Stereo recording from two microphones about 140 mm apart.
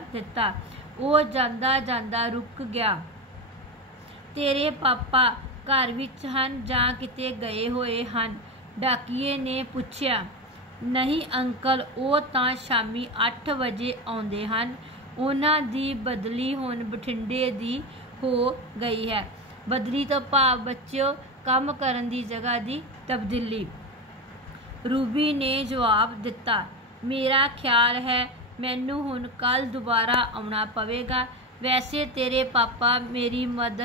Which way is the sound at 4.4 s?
45° right (ahead or behind).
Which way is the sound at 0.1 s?
45° right (ahead or behind).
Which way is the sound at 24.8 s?
40° right (ahead or behind).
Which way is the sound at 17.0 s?
45° right (ahead or behind).